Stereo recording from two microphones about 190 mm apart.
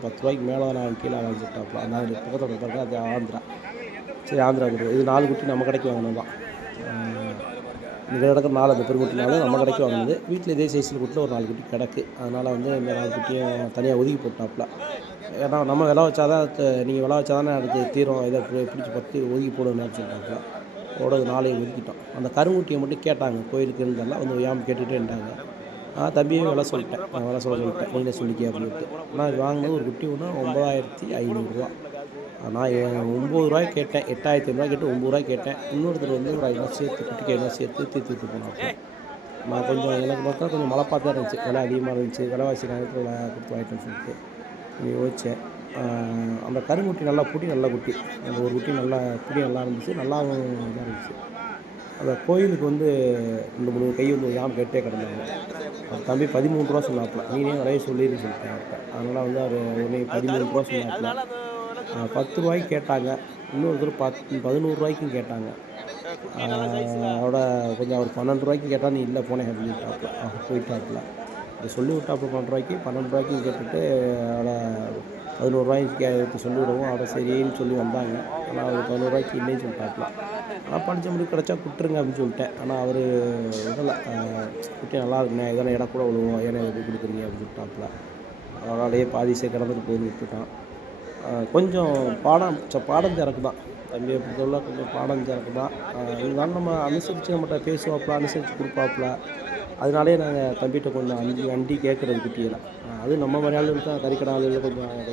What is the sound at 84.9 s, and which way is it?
Speech, 15° right (ahead or behind).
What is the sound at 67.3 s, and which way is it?
A man's voice, 15° right (ahead or behind).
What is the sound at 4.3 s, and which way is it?
A man's voice, 5° right (ahead or behind).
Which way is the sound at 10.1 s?
15° right (ahead or behind).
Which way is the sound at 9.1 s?
30° left (ahead or behind).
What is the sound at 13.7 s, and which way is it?
A man's voice, 15° right (ahead or behind).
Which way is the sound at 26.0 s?
15° right (ahead or behind).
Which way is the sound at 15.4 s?
15° right (ahead or behind).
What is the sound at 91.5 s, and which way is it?
Speech, 10° right (ahead or behind).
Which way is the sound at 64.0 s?
10° right (ahead or behind).